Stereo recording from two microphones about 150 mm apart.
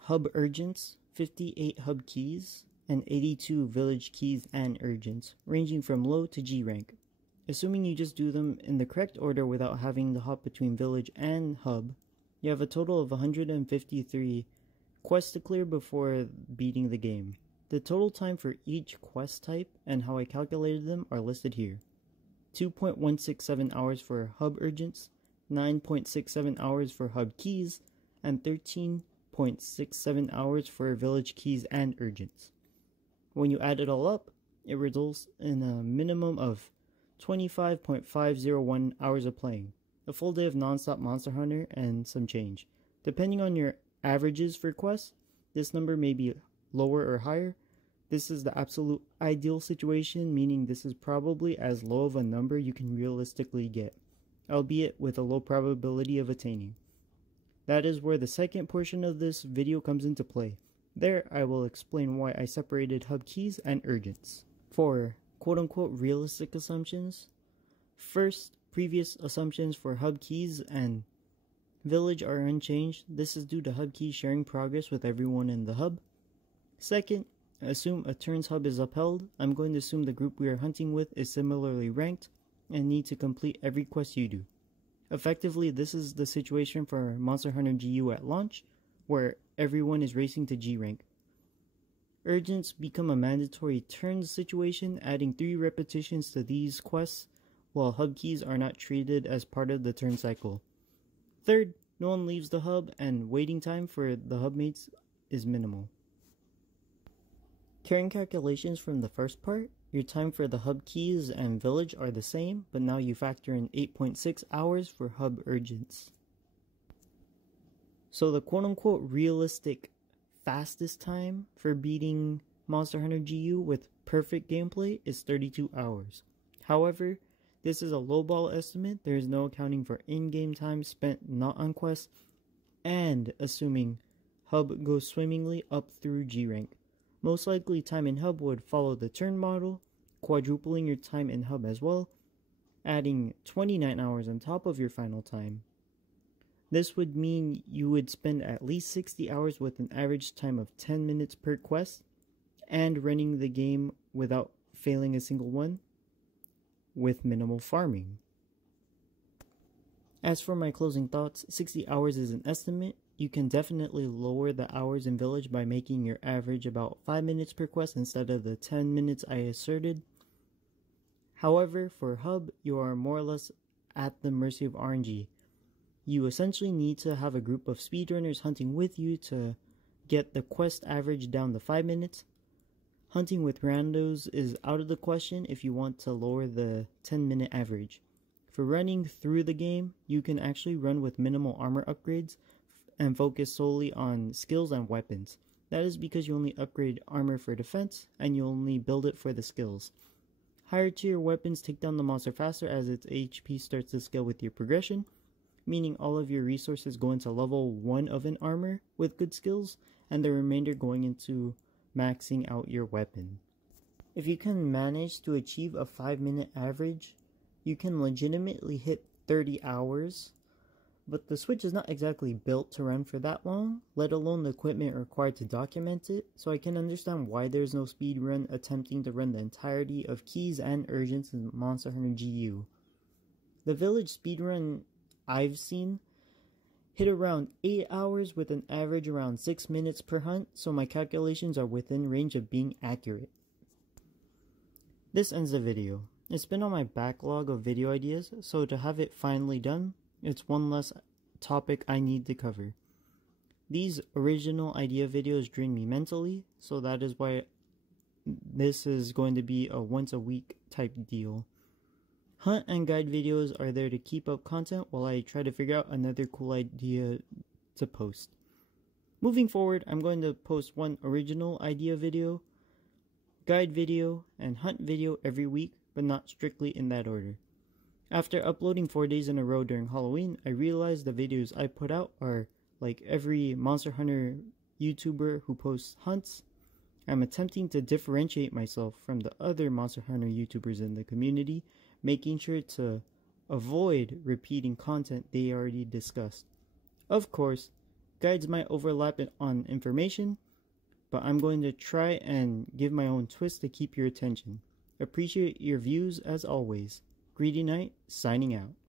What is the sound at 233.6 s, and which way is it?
Speech, 25° right (ahead or behind).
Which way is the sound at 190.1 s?
45° right (ahead or behind).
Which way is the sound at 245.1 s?
30° right (ahead or behind).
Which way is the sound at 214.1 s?
25° right (ahead or behind).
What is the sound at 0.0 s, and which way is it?
Speech, 40° right (ahead or behind).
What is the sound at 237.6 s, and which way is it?
Speech, 30° right (ahead or behind).